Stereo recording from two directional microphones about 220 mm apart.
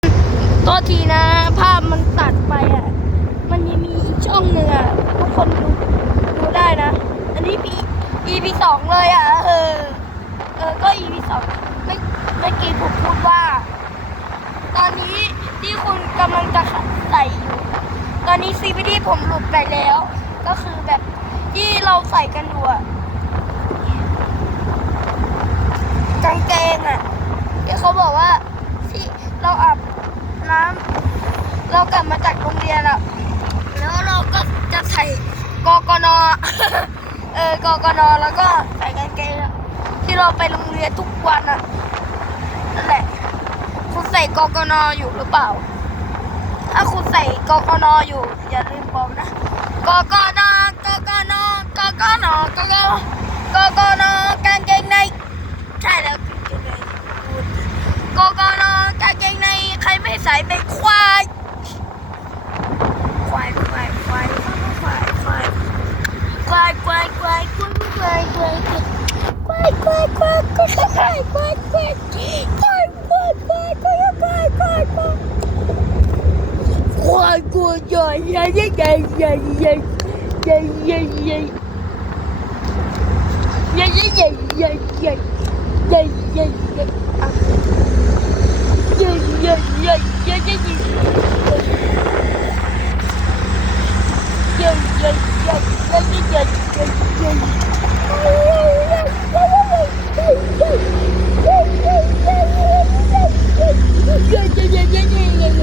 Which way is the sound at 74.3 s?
55° right (ahead or behind).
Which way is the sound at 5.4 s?
10° right (ahead or behind).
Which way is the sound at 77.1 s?
40° right (ahead or behind).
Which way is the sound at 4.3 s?
45° right (ahead or behind).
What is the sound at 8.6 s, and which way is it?
Speech, 10° right (ahead or behind).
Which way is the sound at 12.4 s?
10° right (ahead or behind).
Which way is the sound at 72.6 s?
45° right (ahead or behind).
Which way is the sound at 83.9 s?
15° right (ahead or behind).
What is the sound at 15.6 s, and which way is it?
Speech, 5° right (ahead or behind).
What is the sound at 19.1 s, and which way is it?
Speech, 15° right (ahead or behind).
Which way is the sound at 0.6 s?
Centre (ahead or behind).